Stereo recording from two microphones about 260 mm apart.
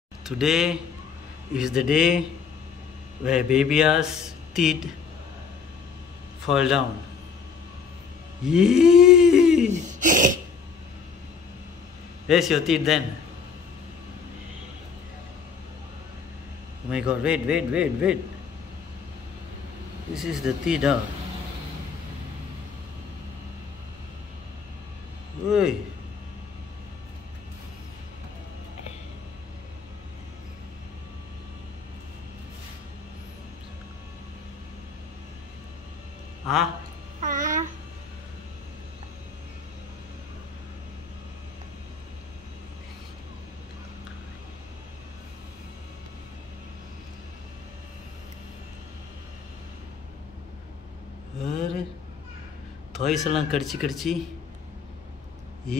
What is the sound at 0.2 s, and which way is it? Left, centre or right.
A man's voice, centre.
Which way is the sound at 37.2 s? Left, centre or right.
Right.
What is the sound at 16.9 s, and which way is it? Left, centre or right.
A man's voice, centre.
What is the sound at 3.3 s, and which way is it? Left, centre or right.
A man's voice, centre.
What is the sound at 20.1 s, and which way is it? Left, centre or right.
Speech, centre.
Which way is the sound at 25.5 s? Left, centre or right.
Centre.